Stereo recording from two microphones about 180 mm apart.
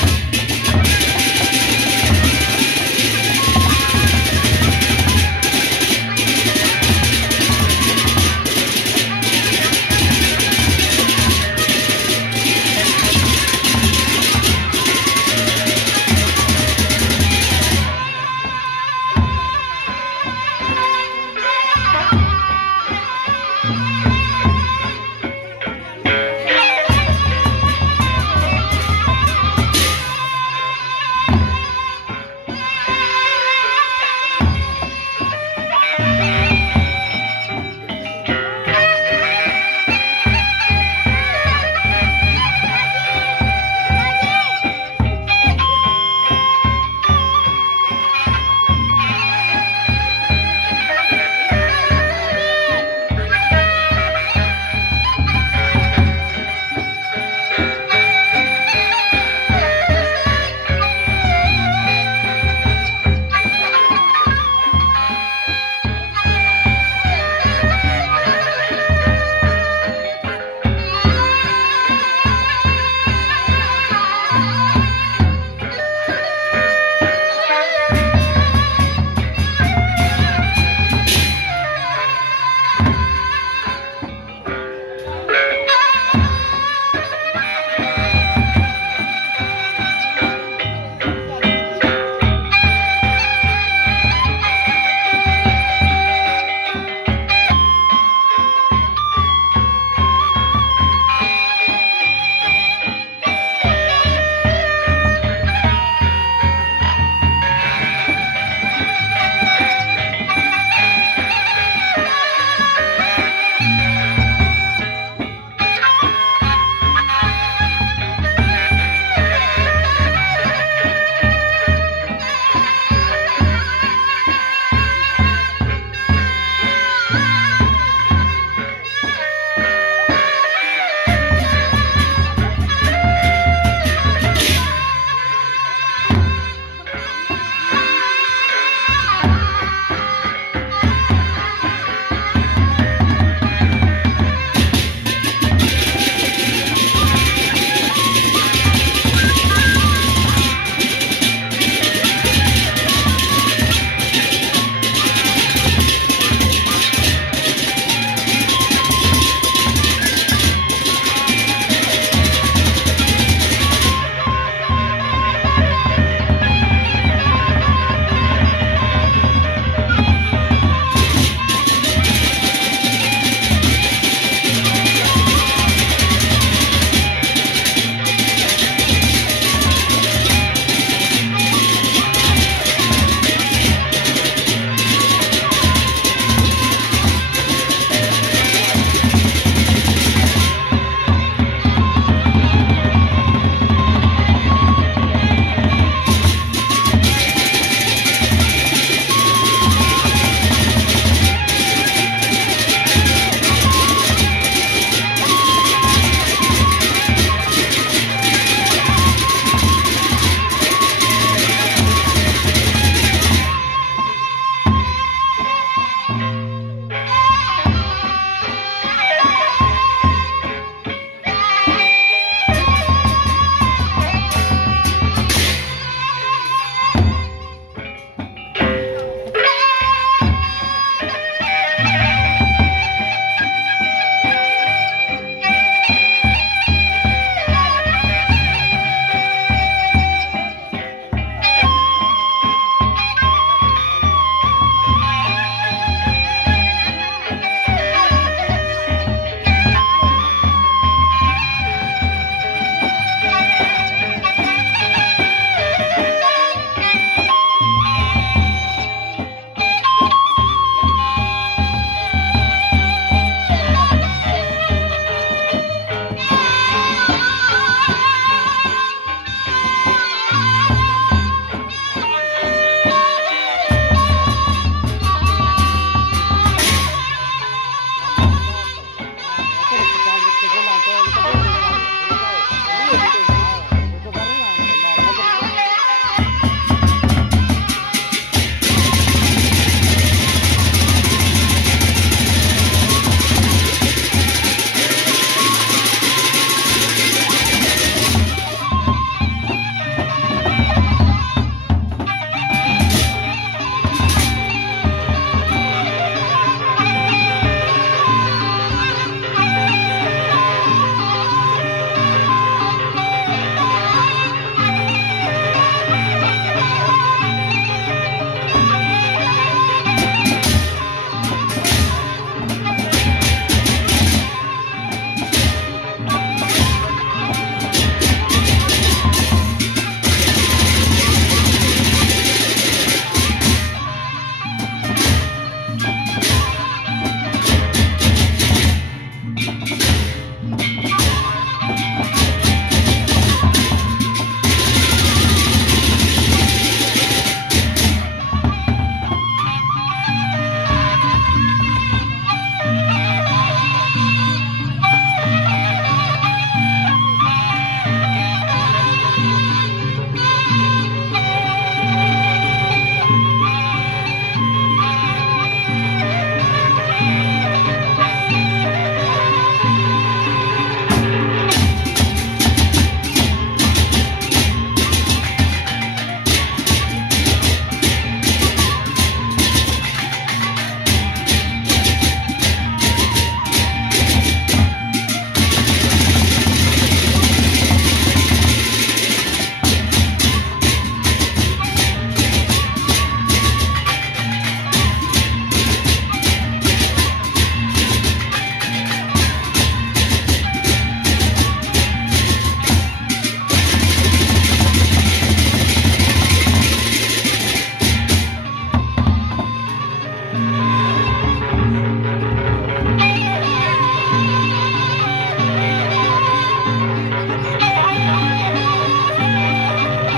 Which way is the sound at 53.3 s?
60° right (ahead or behind).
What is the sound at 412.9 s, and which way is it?
Music, 35° right (ahead or behind).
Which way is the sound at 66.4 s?
60° right (ahead or behind).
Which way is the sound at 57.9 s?
60° right (ahead or behind).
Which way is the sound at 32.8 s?
45° right (ahead or behind).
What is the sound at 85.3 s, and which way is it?
Music, 65° right (ahead or behind).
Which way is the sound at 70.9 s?
60° right (ahead or behind).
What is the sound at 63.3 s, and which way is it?
Bagpipes, 60° right (ahead or behind).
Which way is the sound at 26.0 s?
40° right (ahead or behind).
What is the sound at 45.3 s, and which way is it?
Music, 40° right (ahead or behind).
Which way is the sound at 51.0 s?
60° right (ahead or behind).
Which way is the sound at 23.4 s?
45° right (ahead or behind).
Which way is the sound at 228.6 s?
50° right (ahead or behind).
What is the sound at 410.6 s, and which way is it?
Music, 35° right (ahead or behind).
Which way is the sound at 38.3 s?
50° right (ahead or behind).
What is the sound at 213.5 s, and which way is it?
Music, 40° right (ahead or behind).